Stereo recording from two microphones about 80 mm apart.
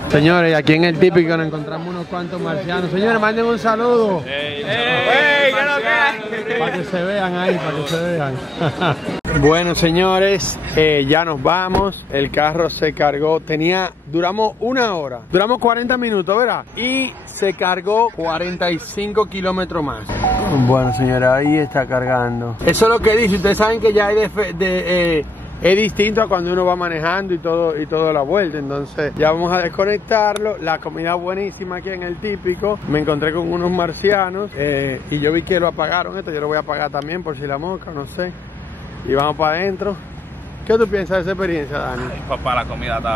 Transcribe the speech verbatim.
Señores, aquí en el Típico nos encontramos unos cuantos marcianos. Señores, manden un saludo. ¡Ey! ¡Ey! ¡Que para que se vean ahí, para que se vean. Bueno, señores, eh, ya nos vamos. El carro se cargó. Tenía, duramos una hora. Duramos cuarenta minutos, ¿verdad? Y se cargó cuarenta y cinco kilómetros más. Bueno, señores, ahí está cargando. Eso es lo que dice. Ustedes saben que ya es de... de eh, es distinto a cuando uno va manejando y todo y toda la vuelta. Entonces ya vamos a desconectarlo. La comida buenísima aquí en el Típico. Me encontré con unos marcianos eh, y yo vi que lo apagaron. Esto yo lo voy a apagar también por si la mosca, no sé. Y vamos para adentro. ¿Qué tú piensas de esa experiencia, Dani? Ay, papá, la comida está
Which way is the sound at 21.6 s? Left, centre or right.
Left.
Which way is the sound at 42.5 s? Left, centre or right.
Centre.